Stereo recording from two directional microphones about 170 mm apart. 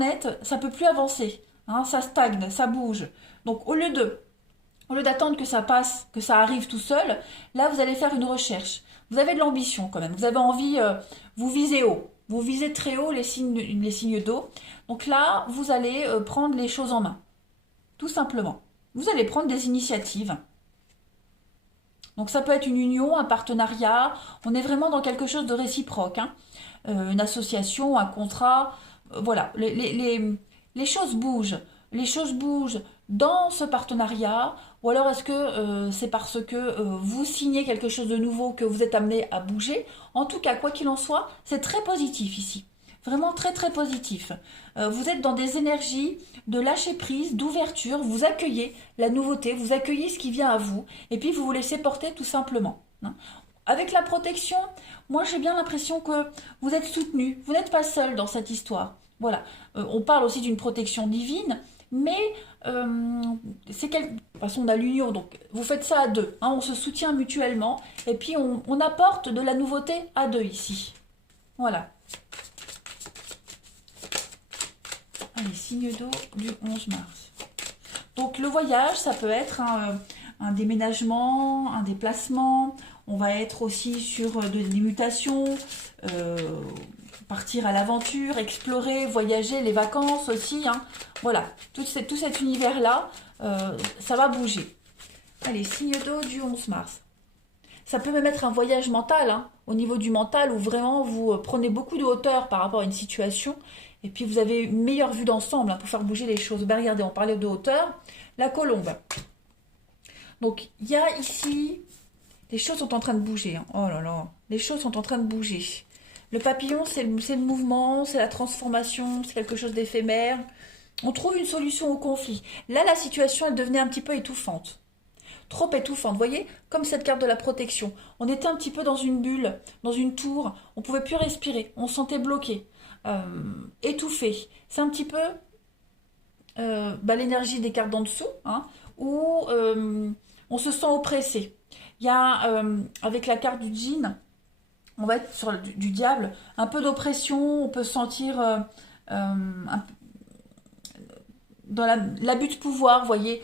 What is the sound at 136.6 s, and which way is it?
A woman's voice, 50° left (ahead or behind).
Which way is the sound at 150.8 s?
25° left (ahead or behind).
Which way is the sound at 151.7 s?
25° left (ahead or behind).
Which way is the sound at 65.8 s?
30° left (ahead or behind).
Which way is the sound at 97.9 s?
45° left (ahead or behind).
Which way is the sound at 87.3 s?
35° left (ahead or behind).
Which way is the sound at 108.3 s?
45° left (ahead or behind).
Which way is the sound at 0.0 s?
35° left (ahead or behind).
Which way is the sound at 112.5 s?
55° left (ahead or behind).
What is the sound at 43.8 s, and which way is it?
A woman's voice, 35° left (ahead or behind).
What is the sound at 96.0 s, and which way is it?
Speech, 50° left (ahead or behind).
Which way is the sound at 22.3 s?
35° left (ahead or behind).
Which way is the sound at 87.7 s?
40° left (ahead or behind).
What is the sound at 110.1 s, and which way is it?
Speech, 55° left (ahead or behind).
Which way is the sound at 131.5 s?
40° left (ahead or behind).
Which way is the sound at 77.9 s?
35° left (ahead or behind).